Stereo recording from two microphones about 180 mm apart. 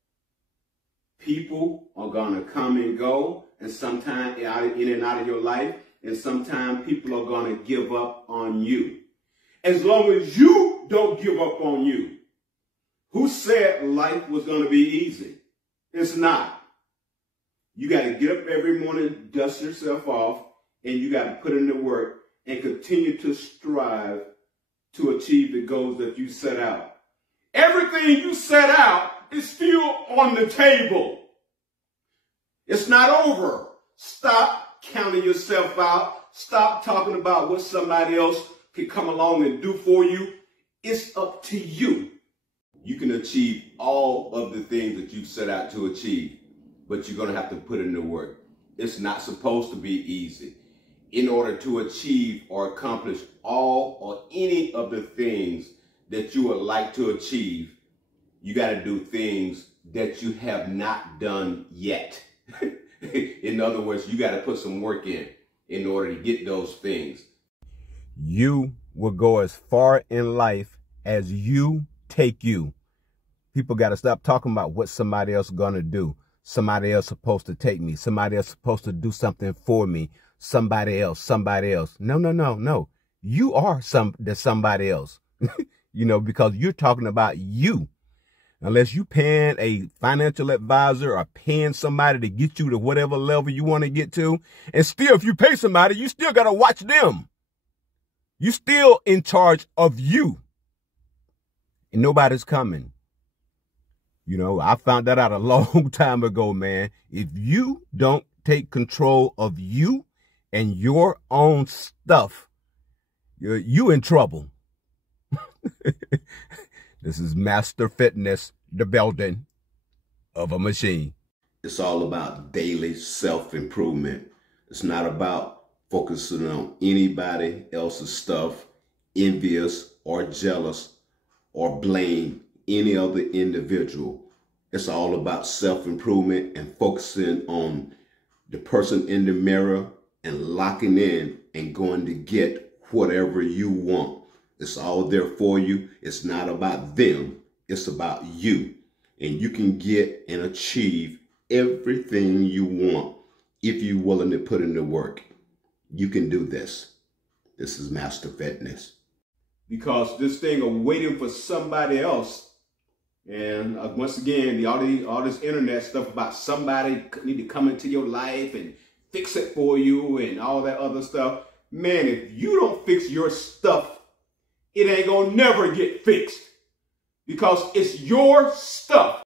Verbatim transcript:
People are going to come and go, and sometimes in and out of your life, and sometimes people are going to give up on you. As long as you don't give up on you. Who said life was going to be easy? It's not. You got to get up every morning, dust yourself off, and you got to put in the work and continue to strive to achieve the goals that you set out. Everything you set out is still on the table. It's not over. Stop counting yourself out. Stop talking about what somebody else can come along and do for you. It's up to you. You can achieve all of the things that you set out to achieve, but you're going to have to put in the work. It's not supposed to be easy. In order to achieve or accomplish all or any of the things that you would like to achieve, you got to do things that you have not done yet. In other words, you got to put some work in in order to get those things. You will go as far in life as you take you. People got to stop talking about what somebody else is going to do. Somebody else supposed to take me. Somebody else supposed to do something for me. Somebody else, somebody else. No, no, no, no. You are some the somebody else, you know, because you're talking about you. Unless you paying a financial advisor or paying somebody to get you to whatever level you want to get to. And still, if you pay somebody, you still got to watch them. You still in charge of you. And nobody's coming. You know, I found that out a long time ago, man. If you don't take control of you and your own stuff, you're, you in trouble. This is Master Fitness, the building of a machine. It's all about daily self-improvement. It's not about focusing on anybody else's stuff, envious or jealous, or blame any other individual. It's all about self-improvement and focusing on the person in the mirror and locking in and going to get whatever you want. It's all there for you. It's not about them. It's about you. And you can get and achieve everything you want if you're willing to put in the work. You can do this. This is Master Fitness. Because this thing of waiting for somebody else, and uh, once again, the, all, the, all this internet stuff about somebody need to come into your life and fix it for you and all that other stuff. Man, if you don't fix your stuff, it ain't gonna never get fixed, because it's your stuff.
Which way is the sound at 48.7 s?
5° right (ahead or behind).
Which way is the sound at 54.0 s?
5° right (ahead or behind).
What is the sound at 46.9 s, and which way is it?
Speech, 5° right (ahead or behind).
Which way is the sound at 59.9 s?
5° right (ahead or behind).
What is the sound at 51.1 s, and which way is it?
Speech, 5° right (ahead or behind).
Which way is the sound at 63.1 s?
5° right (ahead or behind).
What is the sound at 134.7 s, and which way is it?
Speech, centre (ahead or behind).